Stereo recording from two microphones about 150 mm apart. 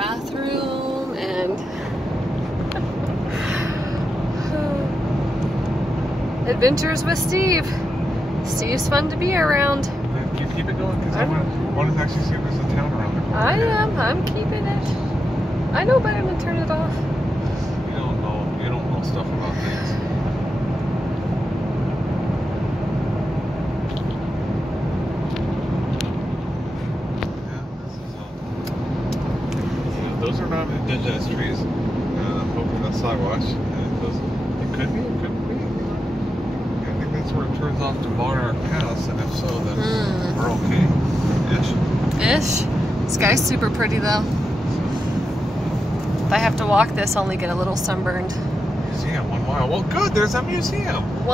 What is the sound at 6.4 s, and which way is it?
Speech, 25° right (ahead or behind).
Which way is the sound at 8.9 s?
20° right (ahead or behind).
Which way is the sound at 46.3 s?
5° right (ahead or behind).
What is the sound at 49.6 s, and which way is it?
Speech, centre (ahead or behind).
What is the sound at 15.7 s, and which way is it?
Speech, 5° right (ahead or behind).